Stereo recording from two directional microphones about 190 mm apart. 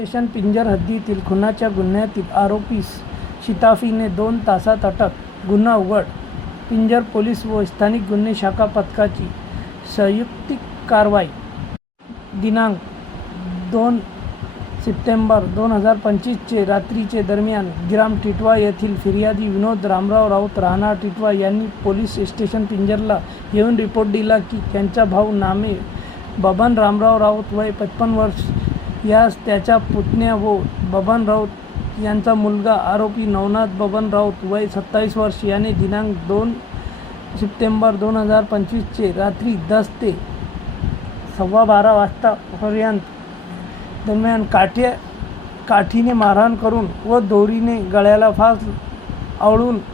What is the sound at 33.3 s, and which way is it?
Speech, 15° left (ahead or behind).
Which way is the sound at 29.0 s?
20° left (ahead or behind).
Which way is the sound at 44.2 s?
15° left (ahead or behind).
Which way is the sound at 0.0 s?
20° left (ahead or behind).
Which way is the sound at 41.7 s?
15° left (ahead or behind).